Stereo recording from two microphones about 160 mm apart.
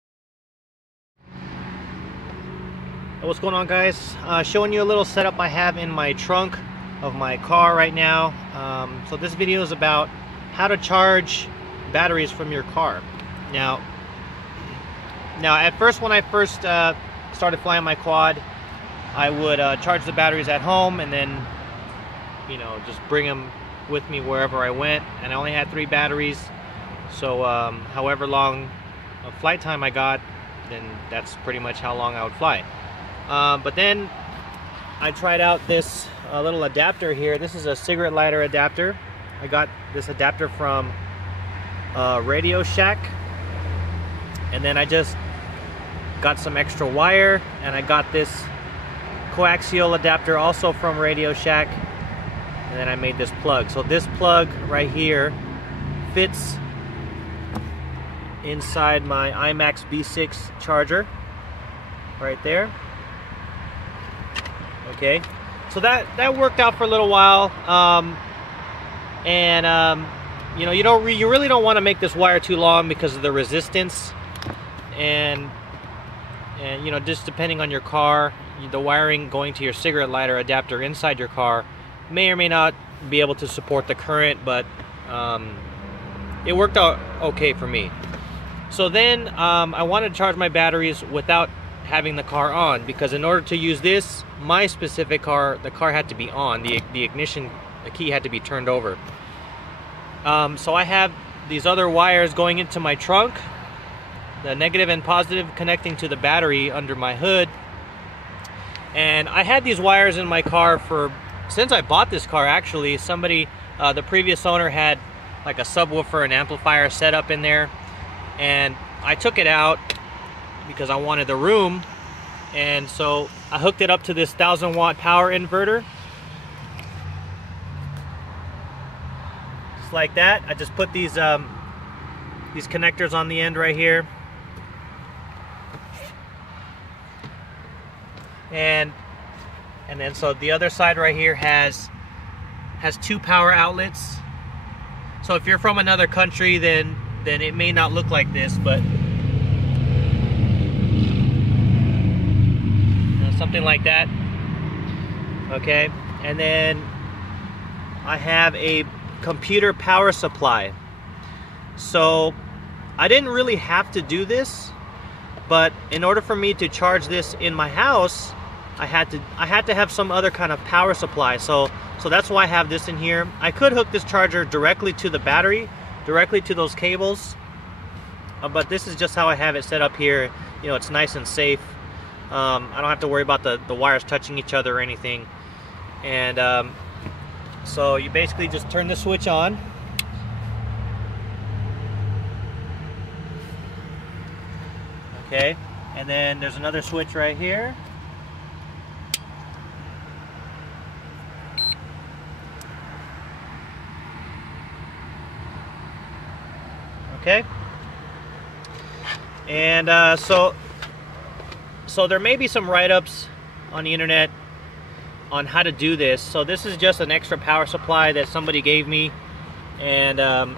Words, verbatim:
What's going on, guys? Uh, showing you a little setup I have in my trunk of my car right now. Um, so this video is about how to charge batteries from your car. Now, now at first when I first uh, started flying my quad, I would uh, charge the batteries at home and then, you know, just bring them with me wherever I went. And I only had three batteries, so um, however long of flight time I got, then that's pretty much how long I would fly. Uh, but then I tried out this uh, little adapter here. This is a cigarette lighter adapter. I got this adapter from uh, Radio Shack, and then I just got some extra wire, and I got this coaxial adapter also from Radio Shack, and then I made this plug. So this plug right here fits inside my IMAX B six charger right there. Okay, so that that worked out for a little while, um, and um, you know, you don't re you really don't want to make this wire too long because of the resistance, and and you know, just depending on your car, the wiring going to your cigarette lighter adapter inside your car may or may not be able to support the current, but um, it worked out okay for me. So then um, I wanted to charge my batteries without having the car on, because in order to use this, my specific car, the car had to be on, the, the ignition, the key had to be turned over. Um, so I have these other wires going into my trunk, the negative and positive connecting to the battery under my hood. And I had these wires in my car for, since I bought this car actually. Somebody, uh, the previous owner had like a subwoofer and amplifier set up in there, and I took it out because I wanted the room, and so I hooked it up to this thousand watt power inverter, just like that. I just put these um, these connectors on the end right here, and and then so the other side right here has has two power outlets. So if you're from another country, then then it may not look like this, but something like that. Okay, and then I have a computer power supply. So I didn't really have to do this, but in order for me to charge this in my house, I had to I had to have some other kind of power supply. So so that's why I have this in here. I could hook this charger directly to the battery, directly to those cables, uh, but this is just how I have it set up here. You know, it's nice and safe. Um, I don't have to worry about the, the wires touching each other or anything. And um, so you basically just turn the switch on. Okay, and then there's another switch right here. Okay, and uh, so So there may be some write-ups on the internet on how to do this. So this is just an extra power supply that somebody gave me, and um,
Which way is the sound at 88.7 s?
Centre (ahead or behind).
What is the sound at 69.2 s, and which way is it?
Speech, 5° right (ahead or behind).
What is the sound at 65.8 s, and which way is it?
Speech, 15° right (ahead or behind).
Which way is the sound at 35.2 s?
35° right (ahead or behind).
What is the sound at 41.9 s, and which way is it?
Speech, 20° right (ahead or behind).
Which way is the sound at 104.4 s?
10° right (ahead or behind).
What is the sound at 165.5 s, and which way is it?
Speech, 5° left (ahead or behind).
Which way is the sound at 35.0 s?
20° right (ahead or behind).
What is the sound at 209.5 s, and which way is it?
Speech, 5° left (ahead or behind).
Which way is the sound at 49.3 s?
15° right (ahead or behind).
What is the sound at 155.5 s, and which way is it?
Speech, 5° right (ahead or behind).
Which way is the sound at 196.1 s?
15° left (ahead or behind).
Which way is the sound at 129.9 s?
15° left (ahead or behind).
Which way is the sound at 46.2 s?
15° right (ahead or behind).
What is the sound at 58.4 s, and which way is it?
Speech, 15° right (ahead or behind).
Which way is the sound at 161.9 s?
5° left (ahead or behind).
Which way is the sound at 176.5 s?
Centre (ahead or behind).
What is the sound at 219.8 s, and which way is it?
Speech, 30° right (ahead or behind).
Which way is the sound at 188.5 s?
40° right (ahead or behind).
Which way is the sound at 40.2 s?
15° right (ahead or behind).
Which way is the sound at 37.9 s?
20° right (ahead or behind).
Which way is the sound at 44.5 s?
15° right (ahead or behind).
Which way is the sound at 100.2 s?
5° right (ahead or behind).